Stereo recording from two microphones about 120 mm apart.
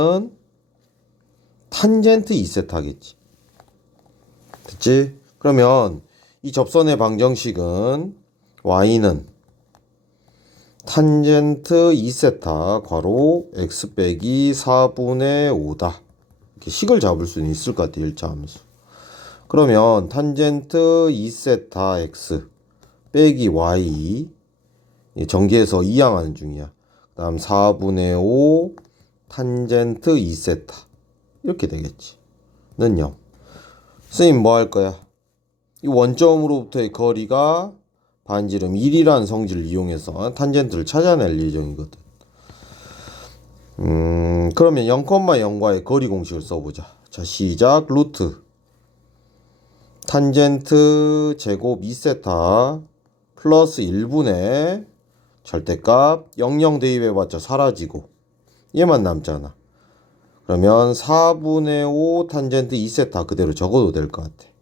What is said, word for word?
탄젠트 이 세타 하겠지. 됐지? 그러면 이 접선의 방정식은 y는 탄젠트 이 세타 괄호 x 빼기 사분의 오다. 이렇게 식을 잡을 수는 있을 것 같아요. 일차함수. 그러면 탄젠트 이 세타 x 빼기 y 전개해서 이항하는 중이야. 그 다음 사분의 오 탄젠트 이 세타 이렇게 되겠지. 는 영. 선생님 뭐 할 거야? 이 원점으로부터의 거리가 반지름 일이라는 성질을 이용해서 탄젠트를 찾아낼 예정이거든. 음, 그러면 영, 영과의 거리 공식을 써보자. 자, 시작. 루트 탄젠트 제곱 이 세타 플러스 일분의 절대값 영, 영 대입해봤자 사라지고 얘만 남잖아. 그러면 사분의 오 탄젠트 이 세타 그대로 적어도 될 것 같아.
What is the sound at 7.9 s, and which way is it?
Speech, 30° left (ahead or behind).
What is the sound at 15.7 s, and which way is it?
Speech, 45° left (ahead or behind).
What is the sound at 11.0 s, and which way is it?
Speech, 25° left (ahead or behind).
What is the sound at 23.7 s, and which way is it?
Speech, 40° left (ahead or behind).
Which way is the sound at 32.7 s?
40° left (ahead or behind).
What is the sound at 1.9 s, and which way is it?
Speech, 35° left (ahead or behind).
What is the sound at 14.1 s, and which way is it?
Speech, 45° left (ahead or behind).